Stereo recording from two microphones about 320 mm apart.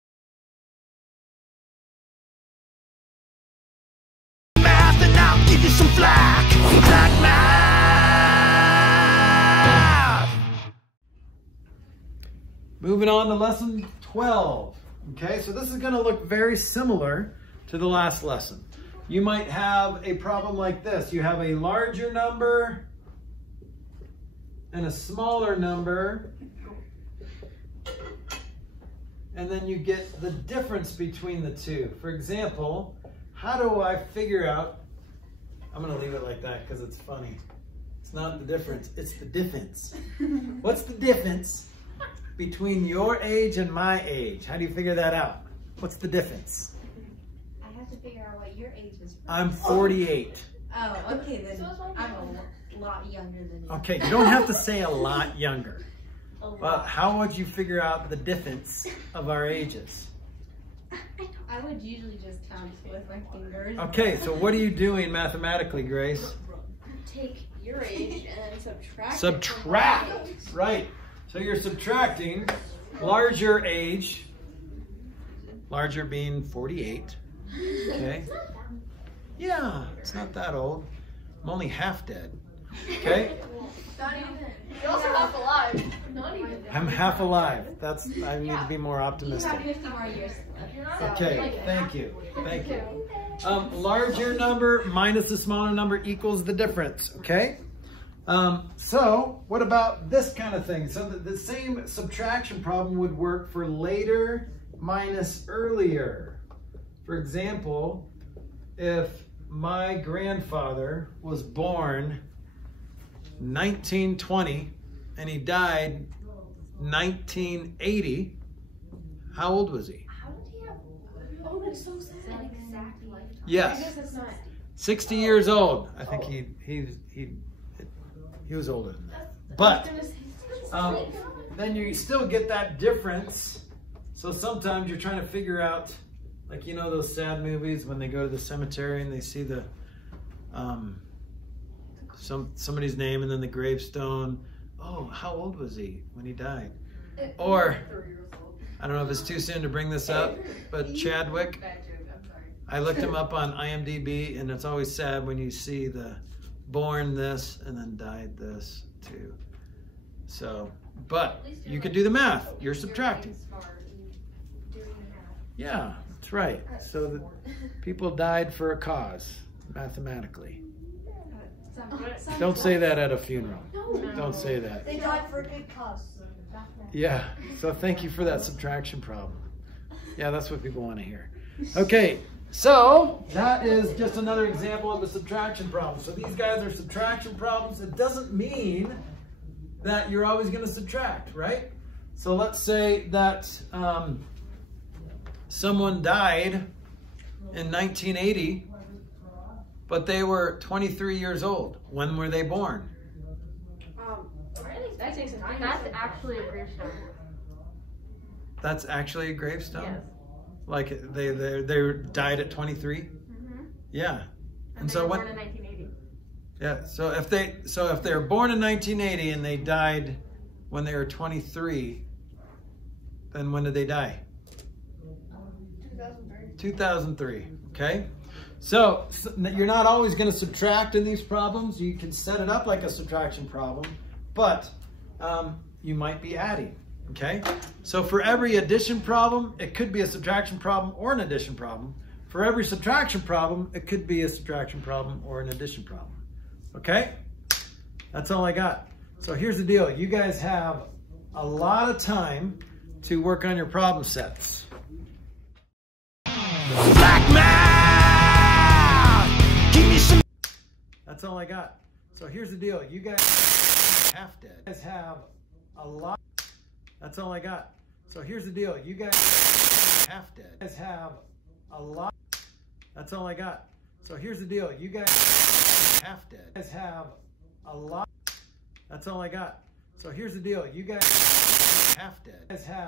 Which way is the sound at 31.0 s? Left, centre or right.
Centre.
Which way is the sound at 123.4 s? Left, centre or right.
Centre.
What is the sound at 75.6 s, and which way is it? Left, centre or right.
A woman's voice, centre.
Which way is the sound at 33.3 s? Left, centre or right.
Centre.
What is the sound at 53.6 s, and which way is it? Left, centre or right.
A man's voice, centre.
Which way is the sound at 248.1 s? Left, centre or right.
Centre.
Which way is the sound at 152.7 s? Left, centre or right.
Centre.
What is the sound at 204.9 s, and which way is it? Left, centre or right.
A woman's voice, right.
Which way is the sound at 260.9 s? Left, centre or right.
Centre.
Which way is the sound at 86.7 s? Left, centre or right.
Centre.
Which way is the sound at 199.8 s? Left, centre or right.
Centre.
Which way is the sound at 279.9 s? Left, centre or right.
Centre.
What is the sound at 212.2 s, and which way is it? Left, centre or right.
Speech, centre.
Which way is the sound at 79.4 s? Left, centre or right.
Centre.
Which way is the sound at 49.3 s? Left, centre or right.
Centre.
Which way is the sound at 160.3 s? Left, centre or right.
Centre.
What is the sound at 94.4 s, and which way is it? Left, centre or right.
A man's voice, centre.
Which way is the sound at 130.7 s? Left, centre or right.
Centre.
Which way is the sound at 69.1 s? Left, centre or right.
Centre.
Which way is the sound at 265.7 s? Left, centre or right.
Centre.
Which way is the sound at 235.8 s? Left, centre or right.
Centre.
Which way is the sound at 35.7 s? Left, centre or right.
Centre.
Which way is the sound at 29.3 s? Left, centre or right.
Centre.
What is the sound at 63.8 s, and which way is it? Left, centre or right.
A man's voice, centre.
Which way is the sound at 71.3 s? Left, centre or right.
Centre.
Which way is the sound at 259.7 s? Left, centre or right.
Centre.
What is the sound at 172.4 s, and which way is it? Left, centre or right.
Speech, centre.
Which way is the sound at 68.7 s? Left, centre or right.
Right.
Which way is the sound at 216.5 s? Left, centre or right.
Centre.